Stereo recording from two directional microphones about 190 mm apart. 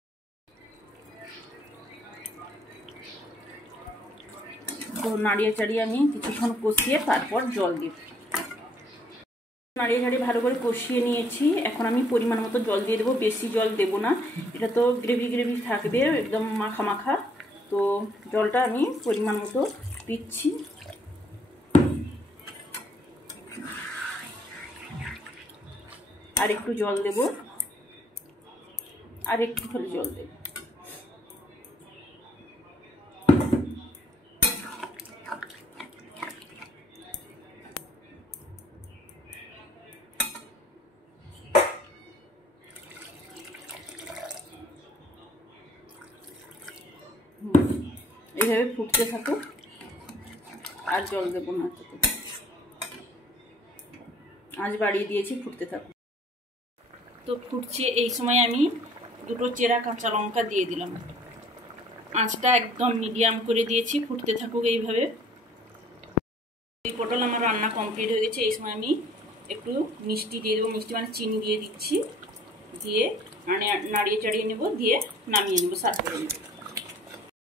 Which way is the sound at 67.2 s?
40° right (ahead or behind).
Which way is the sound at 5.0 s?
10° left (ahead or behind).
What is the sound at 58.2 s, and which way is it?
Speech, 35° right (ahead or behind).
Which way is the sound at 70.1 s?
50° right (ahead or behind).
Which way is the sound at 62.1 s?
40° right (ahead or behind).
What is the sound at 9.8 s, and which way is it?
Speech, 10° left (ahead or behind).